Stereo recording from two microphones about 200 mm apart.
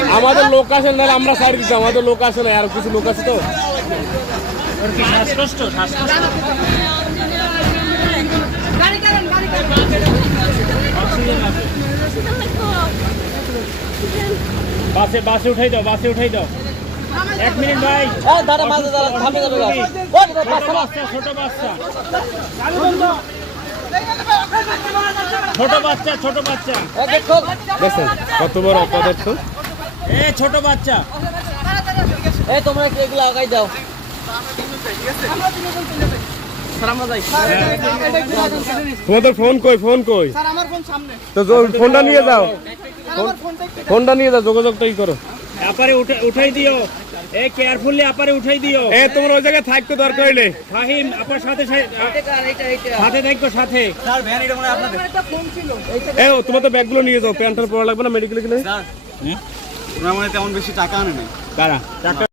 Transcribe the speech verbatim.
আমাদের লোক আসে না, আমরা সাইড দিচ্ছি, আমাদের লোক আসে না, আর কিছু লোক আছে তো শ্বাসকষ্ট শ্বাসকষ্ট বাসে বাসে উঠাই দাও, বাসে উঠাই দাও। এক মিনিট ভাই, দাদা মাঝে দাদা থামে যাবে। ছোট বাচ্চা ছোট বাচ্চা ছোট বাচ্চা ছোট বাচ্চা দেখছেন কত বড় অপদার্থ। এ ছোট বাচ্চা, এ তোমরা কি এগুলো আগাই দাও। তোমাদের ফোন কই? ফোন কই? তো ফোনটা নিয়ে যাও, ফোনটা নিয়ে যাও, যোগাযোগটাই করো। আপারে উঠাই দিও, এ কেয়ারফুলি আপারে উঠাই দিও। এ তোমরা ওই জায়গায় থাকতে দরকার হইলে ফাহিম আপার সাথে সাথে থাকো সাথে। স্যার ভ্যান এটা মনে হয় আপনাদের। একটা ফোন ছিল। এ তোমার তো ব্যাগগুলো নিয়ে যাও, প্যান্টার পড়া লাগবে না মেডিকেলে গেলে। হ্যাঁ ওরা মনে তেমন বেশি টাকা আনে না। কারা টাকা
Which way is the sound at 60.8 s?
20° right (ahead or behind).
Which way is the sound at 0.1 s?
30° left (ahead or behind).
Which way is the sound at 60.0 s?
Centre (ahead or behind).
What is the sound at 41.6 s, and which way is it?
A man's voice, 15° left (ahead or behind).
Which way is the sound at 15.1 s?
40° left (ahead or behind).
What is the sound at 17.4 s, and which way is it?
Speech, 35° left (ahead or behind).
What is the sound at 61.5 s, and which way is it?
Speech, 40° left (ahead or behind).